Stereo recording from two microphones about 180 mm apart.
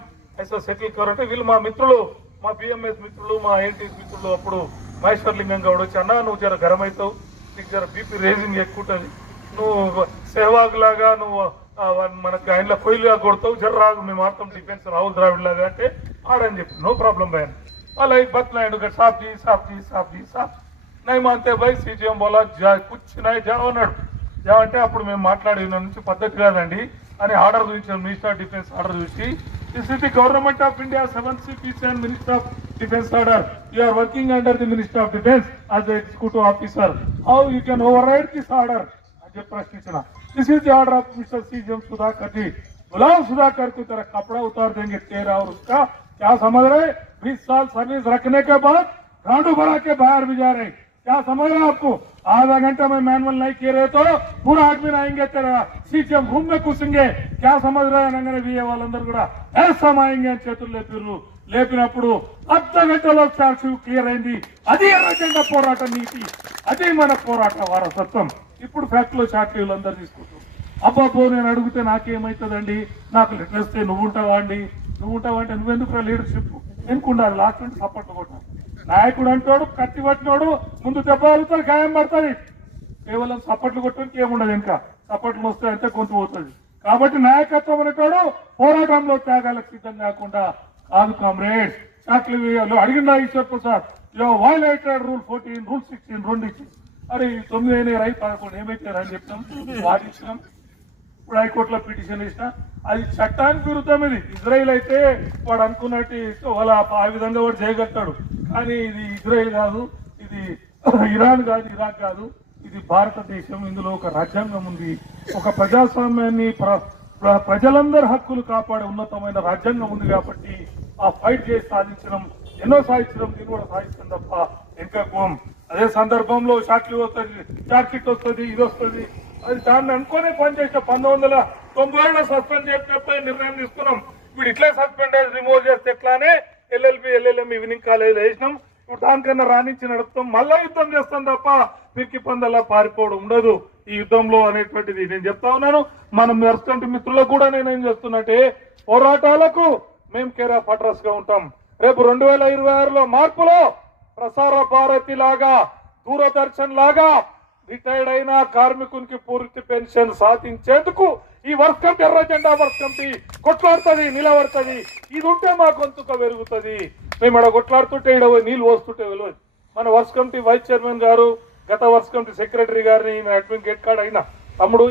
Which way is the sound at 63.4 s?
60° right (ahead or behind).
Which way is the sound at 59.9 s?
50° right (ahead or behind).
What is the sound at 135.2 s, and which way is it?
A man's voice, 85° right.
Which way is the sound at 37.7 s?
15° right (ahead or behind).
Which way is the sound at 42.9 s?
30° right (ahead or behind).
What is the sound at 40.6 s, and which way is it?
A man's voice, 25° right (ahead or behind).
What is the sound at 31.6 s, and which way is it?
A man's voice, 35° right (ahead or behind).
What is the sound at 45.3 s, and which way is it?
A man's voice, 25° right (ahead or behind).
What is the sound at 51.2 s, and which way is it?
A man's voice, 15° right (ahead or behind).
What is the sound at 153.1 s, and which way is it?
Speech, 40° right (ahead or behind).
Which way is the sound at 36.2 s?
35° right (ahead or behind).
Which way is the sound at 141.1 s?
40° right (ahead or behind).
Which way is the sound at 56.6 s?
50° right (ahead or behind).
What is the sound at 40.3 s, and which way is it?
Speech, centre (ahead or behind).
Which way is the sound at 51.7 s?
35° right (ahead or behind).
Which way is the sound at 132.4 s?
65° right (ahead or behind).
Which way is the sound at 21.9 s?
20° right (ahead or behind).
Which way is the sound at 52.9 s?
50° right (ahead or behind).